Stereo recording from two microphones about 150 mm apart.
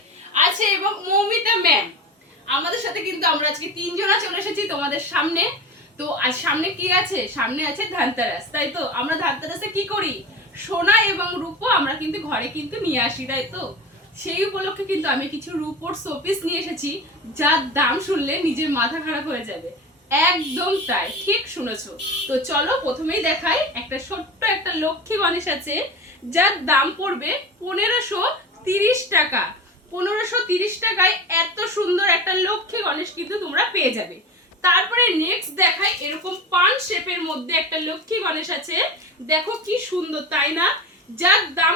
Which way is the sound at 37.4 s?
25° right (ahead or behind).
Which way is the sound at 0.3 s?
60° right (ahead or behind).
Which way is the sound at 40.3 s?
10° right (ahead or behind).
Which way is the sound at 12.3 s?
15° right (ahead or behind).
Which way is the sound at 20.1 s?
15° right (ahead or behind).